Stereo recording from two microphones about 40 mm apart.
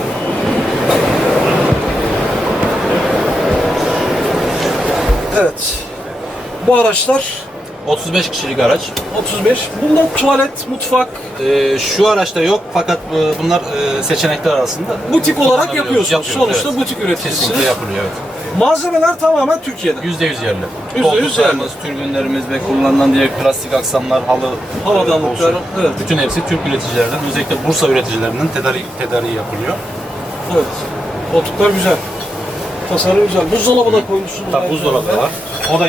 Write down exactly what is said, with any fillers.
Evet. Bu araçlar otuz beş kişilik araç. otuz beş. Bunda tuvalet, mutfak. Ee, şu araçta yok fakat e, bunlar e, seçenekler arasında. Butik olarak yapıyorsunuz. Sonuçta evet. Butik üreticisiniz. Kesinlikle yapılıyor evet. Malzemeler tamamen Türkiye'de. yüzde yüz yerli. yüzde yüz yerli. Türbünlerimiz ve kullanılan diğer plastik aksamlar, halı, havadanlıklar. Evet. Bütün hepsi Türk üreticilerden, özellikle Bursa üreticilerinden tedarik, tedariği yapılıyor. Evet. Koltuklar güzel. Tasarım güzel. Buzdolabı da koymuşsunuz. Tabii buzdolabı da var. O da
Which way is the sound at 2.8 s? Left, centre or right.
Centre.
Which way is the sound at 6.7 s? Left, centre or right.
Left.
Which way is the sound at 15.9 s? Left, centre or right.
Centre.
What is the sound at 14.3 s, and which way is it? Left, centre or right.
Speech, centre.